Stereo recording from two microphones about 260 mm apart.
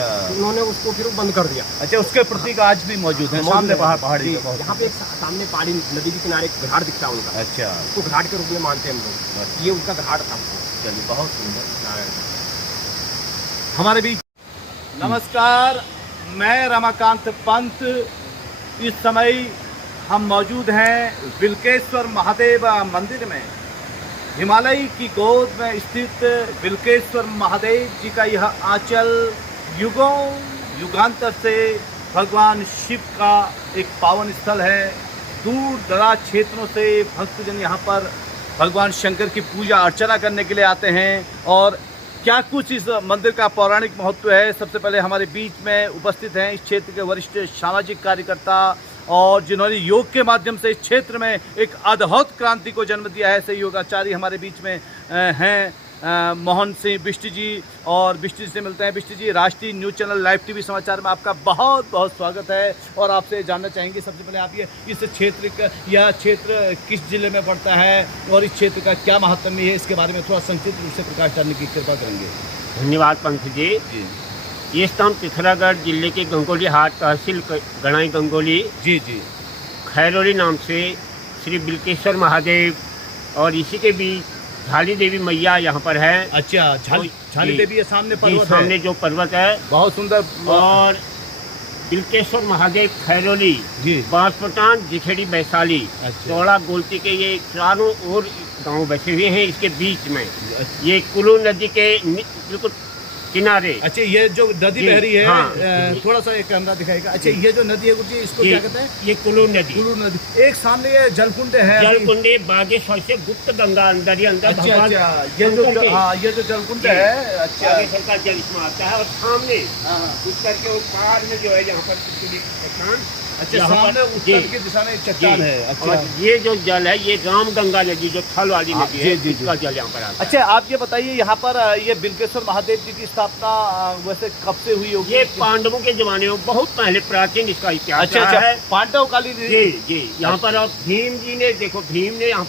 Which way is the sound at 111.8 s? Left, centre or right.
Right.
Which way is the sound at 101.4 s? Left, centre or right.
Centre.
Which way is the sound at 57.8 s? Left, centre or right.
Centre.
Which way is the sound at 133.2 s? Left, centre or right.
Centre.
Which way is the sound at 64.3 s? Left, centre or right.
Right.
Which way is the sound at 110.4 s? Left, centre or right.
Right.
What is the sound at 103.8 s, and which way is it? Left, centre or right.
Speech, right.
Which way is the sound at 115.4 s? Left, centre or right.
Centre.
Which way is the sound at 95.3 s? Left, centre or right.
Centre.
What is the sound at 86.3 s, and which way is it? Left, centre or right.
Speech, right.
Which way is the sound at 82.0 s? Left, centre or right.
Centre.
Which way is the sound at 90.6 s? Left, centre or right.
Left.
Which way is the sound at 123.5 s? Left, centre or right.
Right.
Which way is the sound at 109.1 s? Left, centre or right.
Right.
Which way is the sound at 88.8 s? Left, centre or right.
Centre.